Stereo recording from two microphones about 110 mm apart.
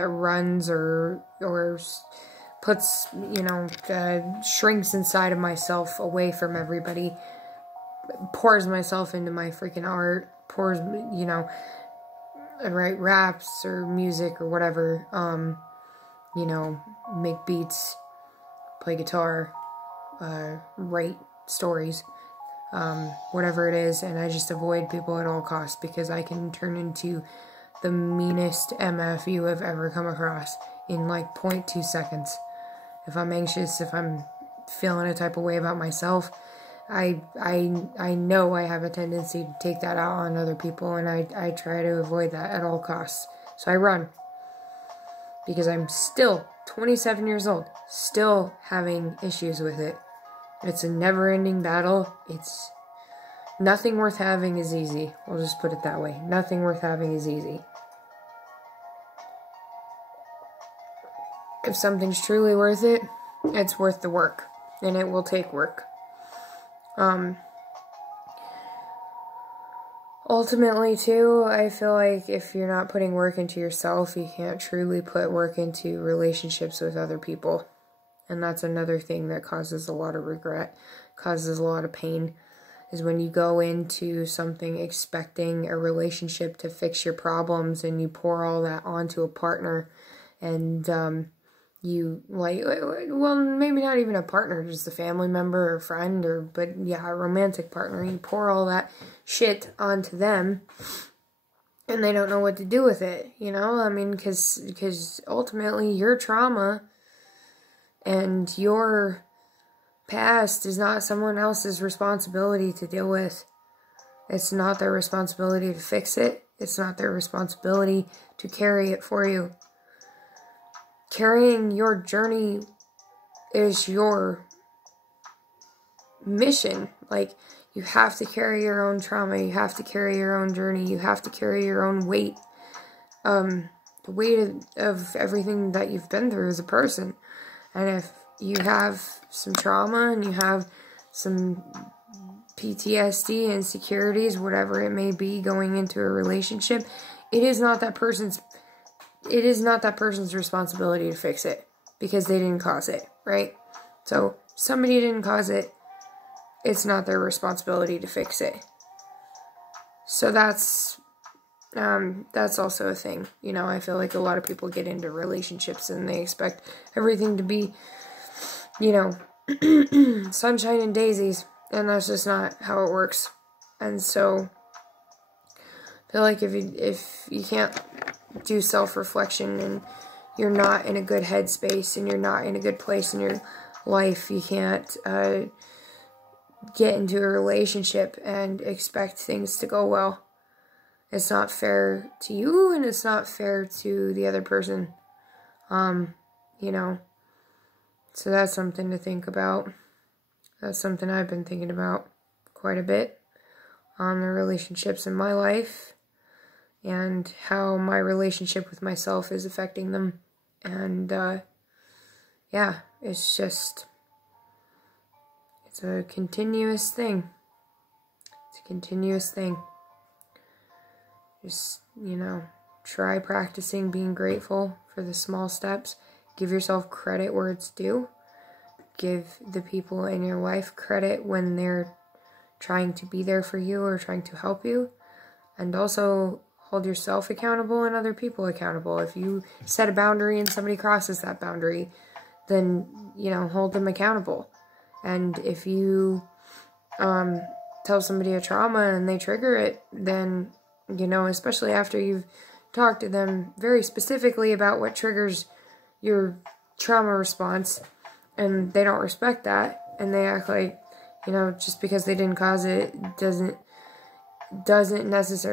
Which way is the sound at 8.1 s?
25° right (ahead or behind).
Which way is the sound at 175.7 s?
35° right (ahead or behind).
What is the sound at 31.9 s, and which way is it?
Speech, 25° right (ahead or behind).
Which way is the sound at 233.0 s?
20° right (ahead or behind).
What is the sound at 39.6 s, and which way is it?
Speech, 25° right (ahead or behind).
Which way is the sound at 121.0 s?
15° right (ahead or behind).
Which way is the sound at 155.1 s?
25° right (ahead or behind).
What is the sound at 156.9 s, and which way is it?
Speech, 20° right (ahead or behind).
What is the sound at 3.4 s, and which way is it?
Speech, 30° right (ahead or behind).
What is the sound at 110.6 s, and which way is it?
Speech, 20° right (ahead or behind).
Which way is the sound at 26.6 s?
20° right (ahead or behind).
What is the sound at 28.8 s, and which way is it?
Speech, 20° right (ahead or behind).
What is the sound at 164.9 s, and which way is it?
Speech, 35° right (ahead or behind).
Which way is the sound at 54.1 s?
30° left (ahead or behind).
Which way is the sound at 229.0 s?
25° right (ahead or behind).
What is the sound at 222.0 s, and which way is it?
Speech, 25° right (ahead or behind).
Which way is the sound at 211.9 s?
25° right (ahead or behind).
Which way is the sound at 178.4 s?
25° right (ahead or behind).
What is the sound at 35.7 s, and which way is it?
Speech, 25° right (ahead or behind).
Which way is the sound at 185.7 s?
25° right (ahead or behind).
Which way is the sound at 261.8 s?
25° right (ahead or behind).